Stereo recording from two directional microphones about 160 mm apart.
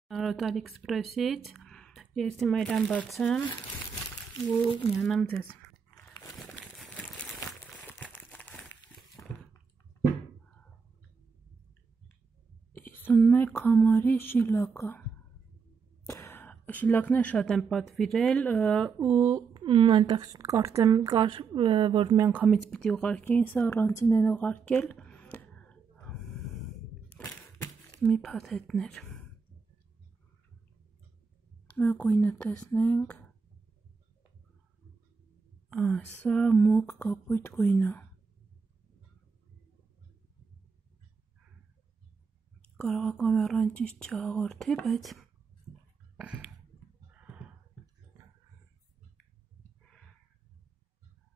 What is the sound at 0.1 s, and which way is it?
Speech, centre (ahead or behind).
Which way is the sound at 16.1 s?
15° left (ahead or behind).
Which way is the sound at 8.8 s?
25° left (ahead or behind).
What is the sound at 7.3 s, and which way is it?
Crumpling, 20° left (ahead or behind).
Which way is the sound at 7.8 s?
10° left (ahead or behind).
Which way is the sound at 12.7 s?
10° left (ahead or behind).